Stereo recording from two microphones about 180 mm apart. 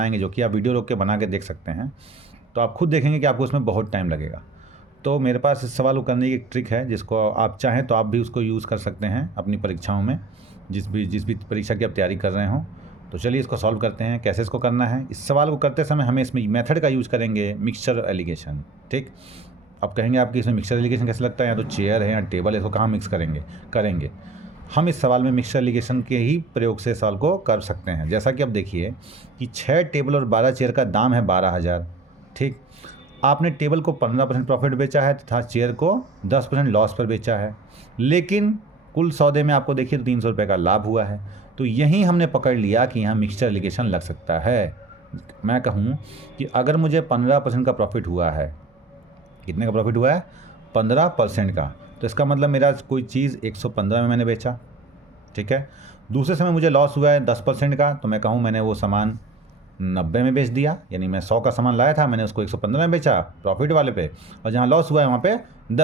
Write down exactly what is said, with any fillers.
आएंगे, जो कि आप वीडियो रोक के बना के देख सकते हैं, तो आप खुद देखेंगे कि आपको उसमें बहुत टाइम लगेगा। तो मेरे पास इस सवाल को करने की एक ट्रिक है, जिसको आप चाहें तो आप भी उसको यूज़ कर सकते हैं अपनी परीक्षाओं में, जिस भी जिस भी परीक्षा की आप तैयारी कर रहे हों। तो चलिए इसको सॉल्व करते हैं। कैसे इसको करना है, इस सवाल को करते समय हमें इसमें मेथड का यूज़ करेंगे, मिक्सचर एलिगेशन। ठीक, अब कहेंगे आपकी इसमें मिक्सचर एलिगेशन कैसे लगता है, या तो चेयर है या टेबल है, इसको कहाँ मिक्स करेंगे करेंगे हम इस सवाल में मिक्सचर एलिगेशन के ही प्रयोग से सवाल को कर सकते हैं। जैसा कि आप देखिए कि छः टेबल और बारह चेयर का दाम है बारह हज़ार। ठीक, आपने टेबल को पंद्रह परसेंट प्रॉफिट बेचा है तथा चेयर को दस परसेंट लॉस पर बेचा है, लेकिन कुल सौदे में आपको देखिए तो तीन सौ रुपये का लाभ हुआ है। तो यहीं हमने पकड़ लिया कि यहाँ मिक्सचर एलिगेशन लग सकता है। मैं कहूँ कि अगर मुझे पंद्रह परसेंट का प्रॉफिट हुआ है, कितने का प्रॉफिट हुआ है, पंद्रह परसेंट का, तो इसका मतलब मेरा कोई चीज़ एक सौ पंद्रह में मैंने बेचा। ठीक है, दूसरे समय मुझे लॉस हुआ है दस परसेंट का, तो मैं कहूँ मैंने वो सामान नब्बे में बेच दिया, यानी मैं सौ का सामान लाया था, मैंने उसको एक सौ पंद्रह में बेचा प्रॉफिट वाले पे, और जहाँ लॉस हुआ है वहाँ पे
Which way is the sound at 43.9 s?
40° right (ahead or behind).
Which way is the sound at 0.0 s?
40° right (ahead or behind).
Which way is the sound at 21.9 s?
40° right (ahead or behind).